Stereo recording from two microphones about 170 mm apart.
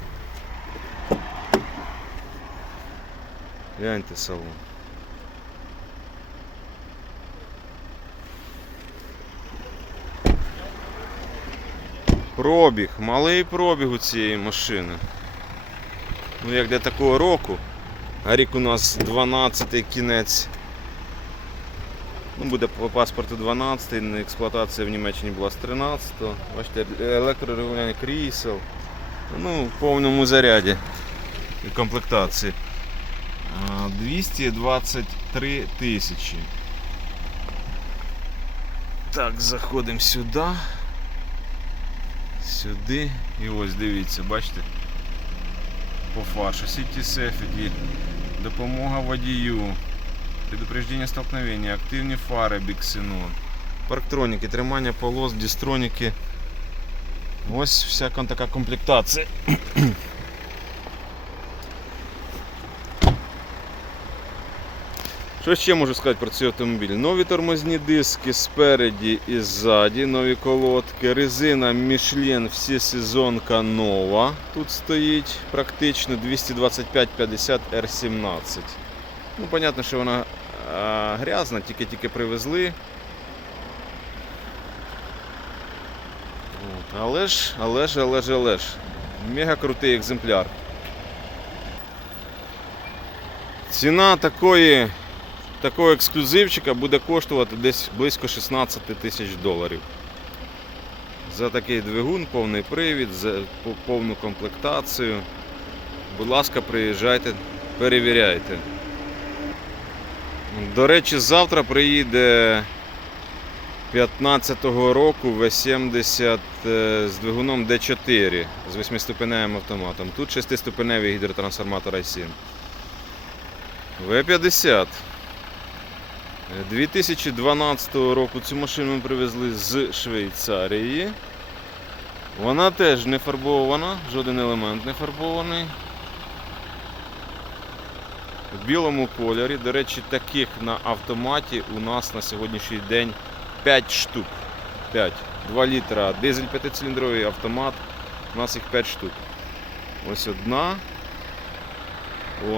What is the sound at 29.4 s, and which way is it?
Speech, 10° right (ahead or behind).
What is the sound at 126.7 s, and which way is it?
Speech, centre (ahead or behind).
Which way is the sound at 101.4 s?
Centre (ahead or behind).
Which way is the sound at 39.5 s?
25° right (ahead or behind).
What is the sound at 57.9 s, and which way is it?
Speech, 30° right (ahead or behind).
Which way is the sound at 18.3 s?
30° right (ahead or behind).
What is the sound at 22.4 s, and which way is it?
Speech, 5° left (ahead or behind).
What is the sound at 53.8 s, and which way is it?
Speech, 15° right (ahead or behind).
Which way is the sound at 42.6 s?
15° right (ahead or behind).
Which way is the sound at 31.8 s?
15° right (ahead or behind).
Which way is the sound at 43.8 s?
Centre (ahead or behind).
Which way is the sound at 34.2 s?
5° right (ahead or behind).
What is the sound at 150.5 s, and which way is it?
Speech, 5° left (ahead or behind).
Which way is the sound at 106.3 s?
Centre (ahead or behind).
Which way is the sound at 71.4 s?
15° left (ahead or behind).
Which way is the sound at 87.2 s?
Centre (ahead or behind).